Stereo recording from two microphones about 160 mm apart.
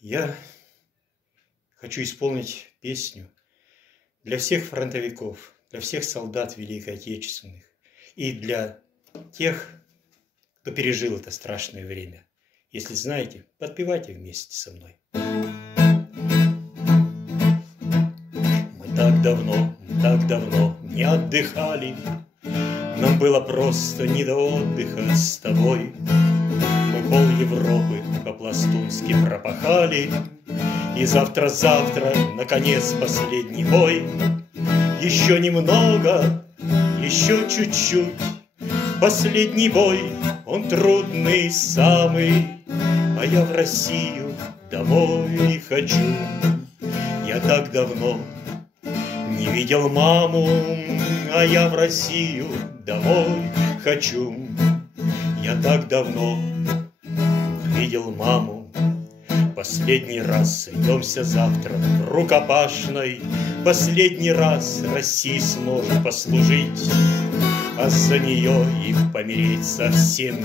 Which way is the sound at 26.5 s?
20° left (ahead or behind).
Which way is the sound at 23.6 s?
20° right (ahead or behind).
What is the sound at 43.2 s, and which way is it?
Speech, 20° right (ahead or behind).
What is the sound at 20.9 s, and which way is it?
Speech, 20° right (ahead or behind).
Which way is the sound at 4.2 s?
15° right (ahead or behind).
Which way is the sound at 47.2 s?
15° right (ahead or behind).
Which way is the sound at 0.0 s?
15° right (ahead or behind).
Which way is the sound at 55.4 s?
20° right (ahead or behind).